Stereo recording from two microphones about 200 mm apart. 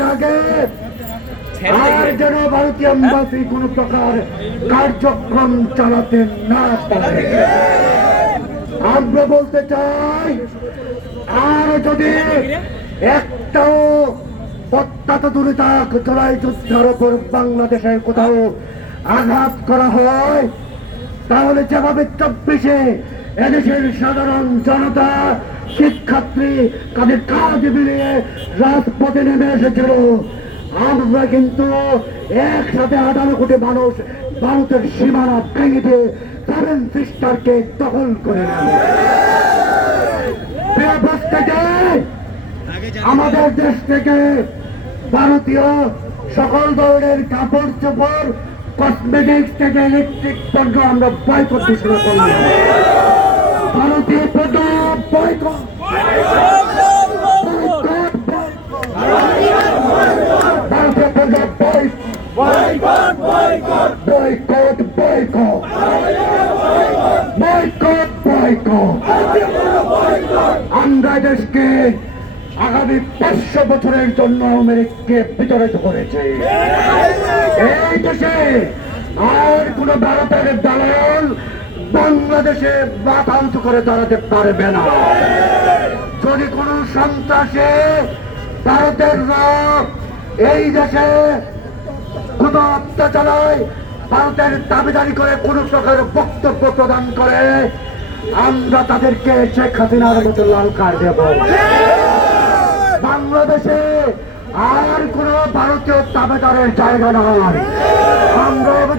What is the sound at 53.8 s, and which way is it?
Speech, 50° left (ahead or behind).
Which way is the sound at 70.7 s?
55° left (ahead or behind).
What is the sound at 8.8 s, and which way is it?
A man's voice, 45° left (ahead or behind).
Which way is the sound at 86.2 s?
55° left (ahead or behind).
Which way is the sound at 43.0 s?
55° left (ahead or behind).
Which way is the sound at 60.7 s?
45° left (ahead or behind).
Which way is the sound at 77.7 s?
50° left (ahead or behind).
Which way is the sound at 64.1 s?
50° left (ahead or behind).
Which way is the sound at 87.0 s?
55° left (ahead or behind).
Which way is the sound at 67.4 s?
50° left (ahead or behind).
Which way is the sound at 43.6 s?
55° left (ahead or behind).